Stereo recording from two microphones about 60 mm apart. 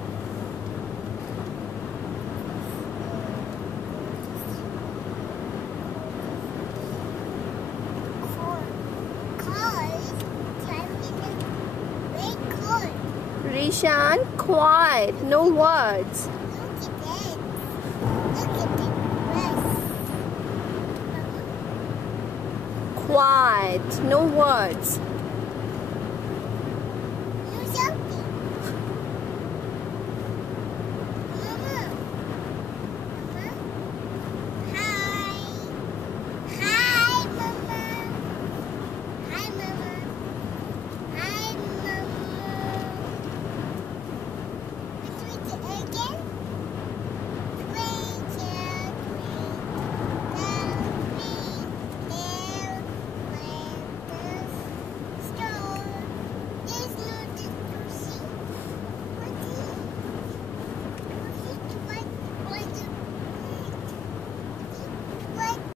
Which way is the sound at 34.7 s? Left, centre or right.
Centre.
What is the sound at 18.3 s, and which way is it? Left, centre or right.
Vehicle, centre.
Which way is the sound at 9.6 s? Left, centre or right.
Centre.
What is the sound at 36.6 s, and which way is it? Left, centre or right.
Child singing, centre.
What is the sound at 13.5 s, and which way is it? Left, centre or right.
Speech, right.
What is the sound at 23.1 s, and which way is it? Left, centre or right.
Speech, right.